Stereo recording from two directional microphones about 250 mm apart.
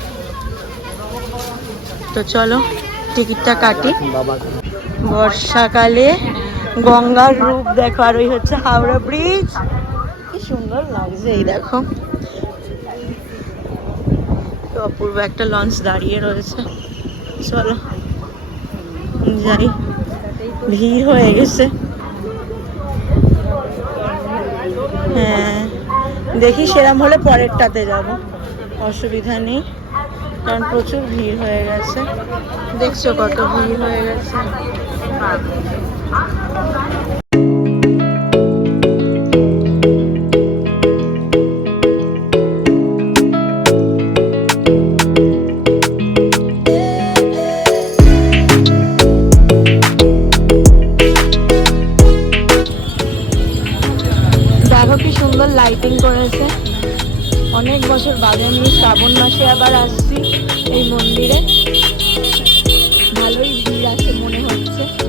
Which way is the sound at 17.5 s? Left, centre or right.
Right.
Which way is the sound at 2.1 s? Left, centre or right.
Centre.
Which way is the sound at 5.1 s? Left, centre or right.
Centre.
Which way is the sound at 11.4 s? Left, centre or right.
Centre.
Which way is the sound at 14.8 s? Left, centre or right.
Centre.